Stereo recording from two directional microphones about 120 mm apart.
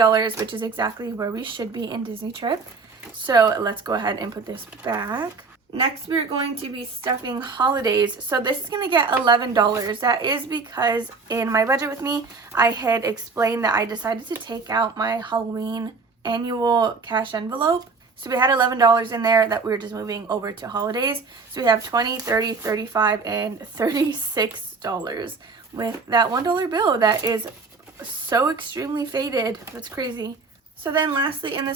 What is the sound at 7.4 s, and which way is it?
A woman's voice, 35° right (ahead or behind).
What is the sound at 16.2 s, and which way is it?
Speech, 40° right (ahead or behind).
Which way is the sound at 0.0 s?
35° right (ahead or behind).